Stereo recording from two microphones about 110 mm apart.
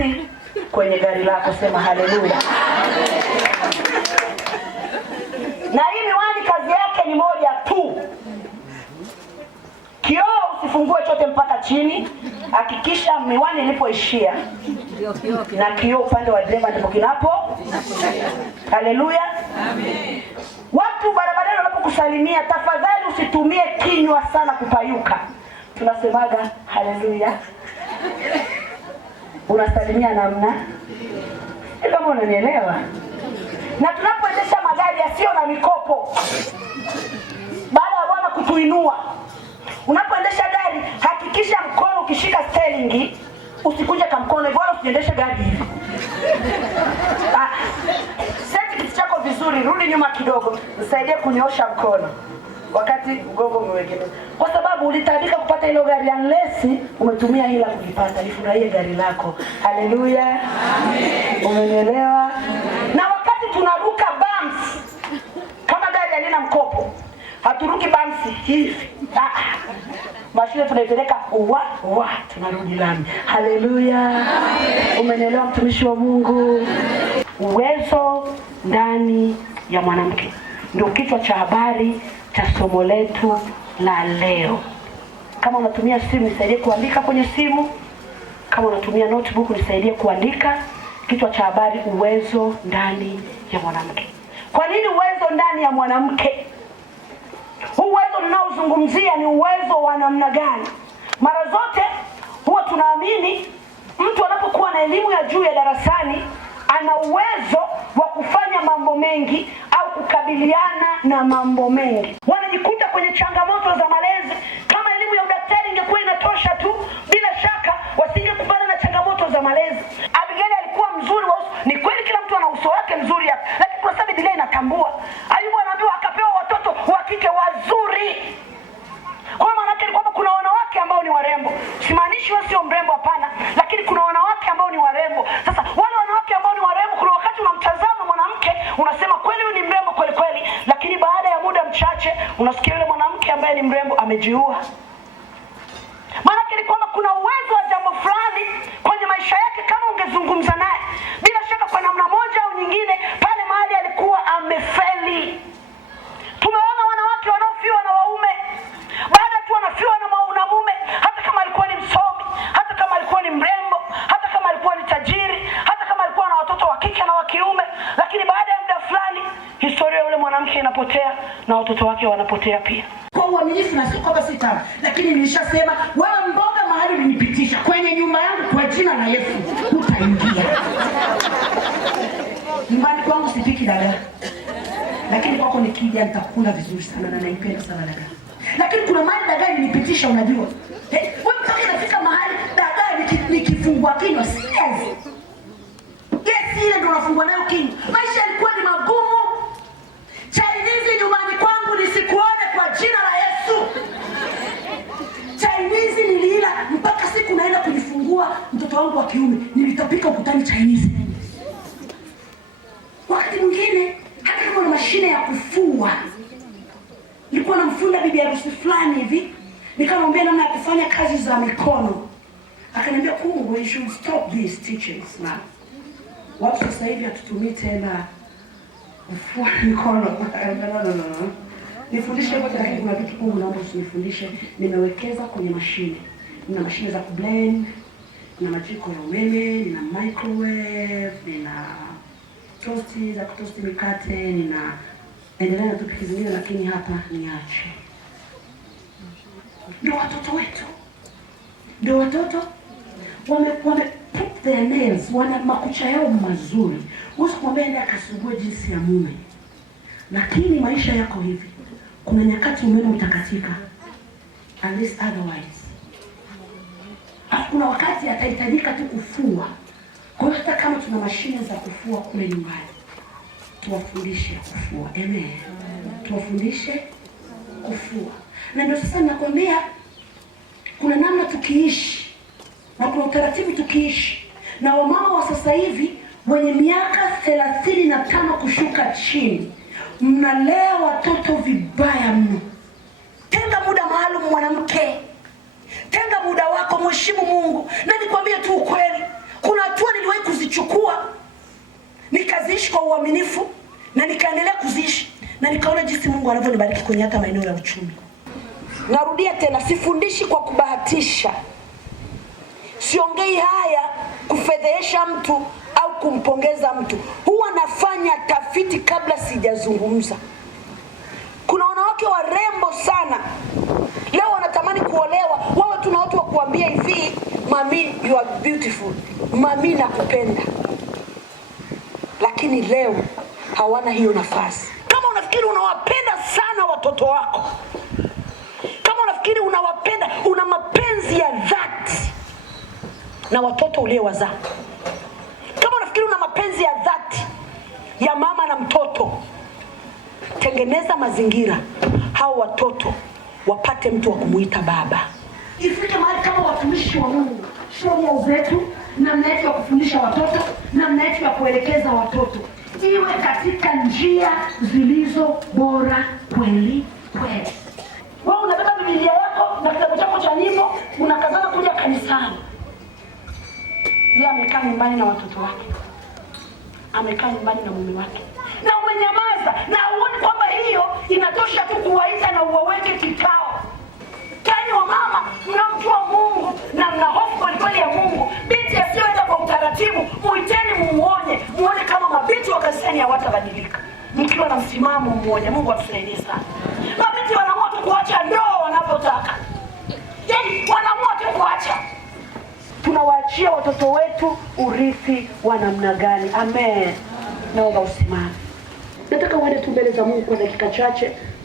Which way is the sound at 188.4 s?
45° left (ahead or behind).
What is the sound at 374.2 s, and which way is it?
Speech, 45° left (ahead or behind).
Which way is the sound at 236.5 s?
45° left (ahead or behind).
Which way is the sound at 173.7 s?
45° left (ahead or behind).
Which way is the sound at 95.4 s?
20° left (ahead or behind).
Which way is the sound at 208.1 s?
50° left (ahead or behind).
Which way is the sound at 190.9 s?
45° left (ahead or behind).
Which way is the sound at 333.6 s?
55° right (ahead or behind).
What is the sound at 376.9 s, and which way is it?
A woman's voice, 40° left (ahead or behind).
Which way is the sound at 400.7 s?
10° left (ahead or behind).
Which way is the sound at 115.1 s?
30° left (ahead or behind).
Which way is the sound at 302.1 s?
30° right (ahead or behind).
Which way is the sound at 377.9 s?
40° left (ahead or behind).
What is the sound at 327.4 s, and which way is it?
A woman's voice, 60° right (ahead or behind).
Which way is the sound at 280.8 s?
45° left (ahead or behind).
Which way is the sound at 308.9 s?
55° right (ahead or behind).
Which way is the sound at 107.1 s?
30° left (ahead or behind).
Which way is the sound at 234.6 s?
45° left (ahead or behind).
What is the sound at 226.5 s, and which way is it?
Speech, 45° left (ahead or behind).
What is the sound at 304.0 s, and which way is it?
A woman's voice, 30° right (ahead or behind).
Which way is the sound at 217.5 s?
45° left (ahead or behind).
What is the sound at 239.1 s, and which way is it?
Speech, 45° left (ahead or behind).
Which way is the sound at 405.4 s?
35° right (ahead or behind).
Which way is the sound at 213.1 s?
50° left (ahead or behind).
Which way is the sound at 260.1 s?
40° left (ahead or behind).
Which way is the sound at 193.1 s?
40° left (ahead or behind).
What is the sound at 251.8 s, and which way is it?
A woman's voice, 45° left (ahead or behind).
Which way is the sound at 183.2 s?
45° left (ahead or behind).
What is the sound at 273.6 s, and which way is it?
Speech, 45° left (ahead or behind).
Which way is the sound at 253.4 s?
45° left (ahead or behind).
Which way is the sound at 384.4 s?
20° left (ahead or behind).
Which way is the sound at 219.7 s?
45° left (ahead or behind).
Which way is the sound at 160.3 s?
20° right (ahead or behind).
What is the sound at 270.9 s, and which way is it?
A woman's voice, 65° left (ahead or behind).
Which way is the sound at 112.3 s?
30° left (ahead or behind).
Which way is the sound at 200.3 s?
45° left (ahead or behind).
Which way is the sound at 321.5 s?
55° right (ahead or behind).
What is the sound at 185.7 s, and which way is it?
A woman's voice, 45° left (ahead or behind).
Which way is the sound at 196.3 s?
40° left (ahead or behind).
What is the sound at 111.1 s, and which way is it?
A man's voice, 40° left (ahead or behind).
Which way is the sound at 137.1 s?
20° right (ahead or behind).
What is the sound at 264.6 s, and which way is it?
Speech, 40° left (ahead or behind).